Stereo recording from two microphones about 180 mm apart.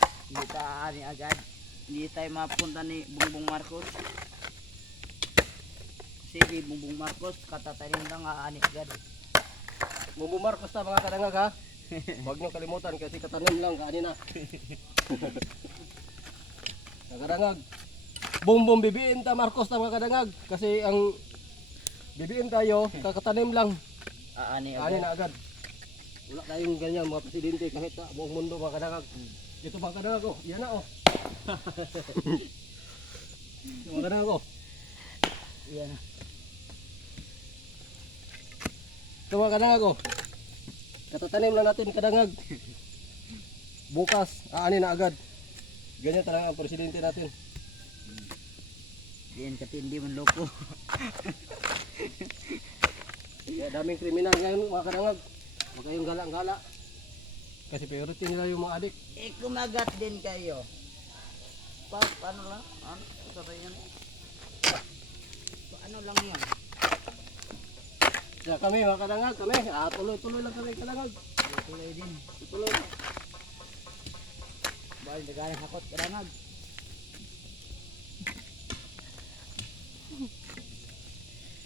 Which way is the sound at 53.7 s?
5° left (ahead or behind).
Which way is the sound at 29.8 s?
25° left (ahead or behind).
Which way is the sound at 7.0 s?
20° right (ahead or behind).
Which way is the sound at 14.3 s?
45° right (ahead or behind).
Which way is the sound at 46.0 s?
50° left (ahead or behind).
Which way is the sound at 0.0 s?
15° right (ahead or behind).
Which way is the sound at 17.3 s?
30° left (ahead or behind).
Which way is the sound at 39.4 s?
25° left (ahead or behind).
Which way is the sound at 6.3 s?
5° right (ahead or behind).